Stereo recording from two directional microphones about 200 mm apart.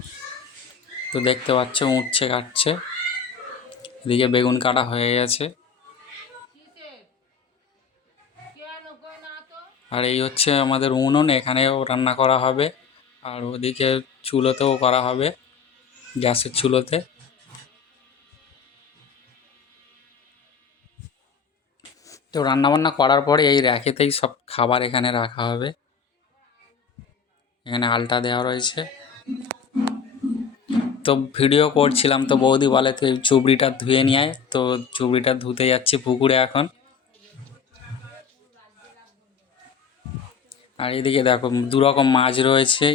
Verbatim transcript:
তো দেখতে পাচ্ছ উঠছে কাটছে, এদিকে বেগুন কাটা হয়ে গেছে। আর এই হচ্ছে আমাদের উনুন, এখানেও রান্না করা হবে। আর ওদিকে চুলোতেও করা হবে, গ্যাসের চুলোতে। তো রান্নাবান্না করার পরে এই র্যাকেতেই সব খাবার এখানে রাখা হবে। এখানে আলটা দেওয়া রয়েছে। তো ভিডিও করছিলাম, তো বৌদি বলে তুই চুবড়িটা ধুয়ে নিয়ে আয়। তো চুবড়িটা ধুতে যাচ্ছি পুকুরে এখন। আর এদিকে দেখো দু রকম মাছ রয়েছে।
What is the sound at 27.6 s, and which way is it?
Speech, 25° left (ahead or behind).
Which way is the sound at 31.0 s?
30° left (ahead or behind).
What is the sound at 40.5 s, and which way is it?
Speech, 30° left (ahead or behind).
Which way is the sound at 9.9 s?
30° left (ahead or behind).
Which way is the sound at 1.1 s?
25° left (ahead or behind).